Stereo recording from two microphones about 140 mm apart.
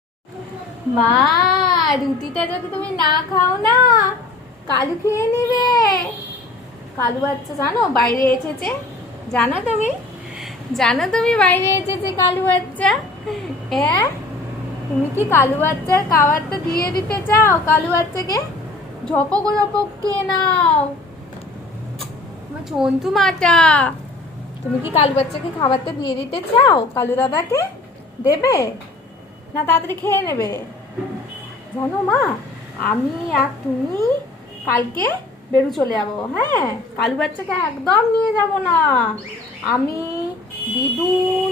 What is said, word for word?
মা, রুটিটা যদি তুমি না খাও না কালু খেয়ে নিবে। কালু বাচ্চা জানো বাইরে এসেছে, জানো তুমি জানো তুমি বাইরে এসেছে কালু বাচ্চা। হ্যাঁ, তুমি কি কালু বাচ্চার খাবারটা দিয়ে দিতে চাও? কালু বাচ্চাকে ঝপক ঝপক খেয়ে নাও। আমার ছন্তু মাটা, তুমি কি কালু বাচ্চাকে খাবারটা দিয়ে দিতে চাও? কালু দাদাকে দেবে না তাড়াতাড়ি খেয়ে নেবে? জানো মা, আমি আর তুমি কালকে বেরু চলে যাবো। হ্যাঁ, কালু বাচ্চাকে একদম নিয়ে যাব না। আমি, দিদুন,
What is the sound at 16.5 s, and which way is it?
A woman's voice, 90° left.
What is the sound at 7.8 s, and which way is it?
A woman's voice, 20° left (ahead or behind).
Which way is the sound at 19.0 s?
5° left (ahead or behind).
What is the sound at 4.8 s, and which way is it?
A child's voice, 25° left (ahead or behind).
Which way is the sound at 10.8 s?
5° left (ahead or behind).